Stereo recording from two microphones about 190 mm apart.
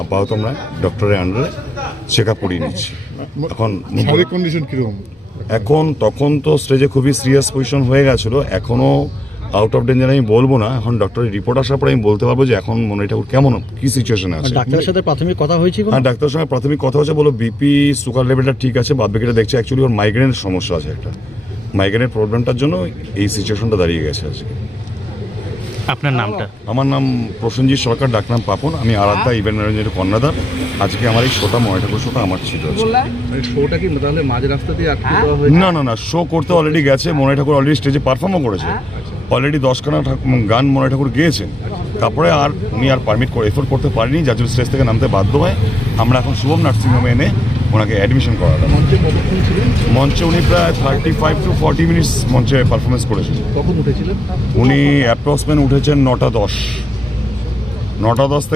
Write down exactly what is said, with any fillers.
আপাতত আমরা ডক্টরের আন্ডারে চেক আপ করিয়ে নিচ্ছি। এখন শারীরিক কন্ডিশন কীরকম? এখন তখন তো স্টেজে খুবই সিরিয়াস পজিশন হয়ে গেছিলো, এখনও আউট অফ ডেঞ্জার আমি বলবো না। এখন ডক্টরের রিপোর্ট আসার পরে আমি বলতে পারবো যে এখন মনে ঠাকুর কেমন কি সিচুয়েশনে আছে। ডাক্তারের সাথে প্রাথমিক কথা হয়েছে? হ্যাঁ, ডাক্তারের সঙ্গে প্রাথমিক কথা হচ্ছে, বলো বিপি সুগার লেভেলটা ঠিক আছে, বাদ বাকিটা দেখছে। অ্যাকচুয়ালি ওর মাইগ্রেনের সমস্যা আছে, একটা মাইগ্রেনের প্রবলেমটার জন্য এই সিচুয়েশনটা দাঁড়িয়ে গেছে আজকে। আপনার নামটা? আমার নাম প্রসেনজিৎ সরকার, ডাকনাম পাপন। আমি আরাধ্যা ইভেন্ট ম্যানেজারের কর্ণধার। আজকে আমার এই শোটা ময় ঠাকুর শোটা আমার ছিল। শোটা কি তাহলে মাঝ রাস্তা দিয়ে আটকে দেওয়া হয়েছে? না না না, শো করতে অলরেডি গেছে। ময় ঠাকুর অলরেডি স্টেজে পারফর্মও করেছে, অলরেডি দশখানা গান ময় ঠাকুর গেয়েছেন। তারপরে আর উনি আর পারমিট করে এফোর্ড করতে পারেনি, যার জন্য স্টেজ থেকে নামতে বাধ্য হয়। আমরা এখন শুভম নার্সিংহোমে এনে ওনাকে অ্যাডমিশন করালাম। মঞ্চে উনি প্রায় thirty five two forty minutes মঞ্চে পারফরমেন্স করেছেন। কখন উঠেছিলেন উনি? অ্যাপ্রক্সিমেট উঠেছেন নটা দশ নটা দশ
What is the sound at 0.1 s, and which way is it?
A man's voice, 15° left (ahead or behind).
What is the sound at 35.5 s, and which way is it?
Speech, 5° left (ahead or behind).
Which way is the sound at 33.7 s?
50° right (ahead or behind).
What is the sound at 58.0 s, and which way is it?
A man's voice, 5° left (ahead or behind).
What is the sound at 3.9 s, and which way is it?
Speech, 45° right (ahead or behind).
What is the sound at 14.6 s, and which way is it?
A man's voice, 55° left (ahead or behind).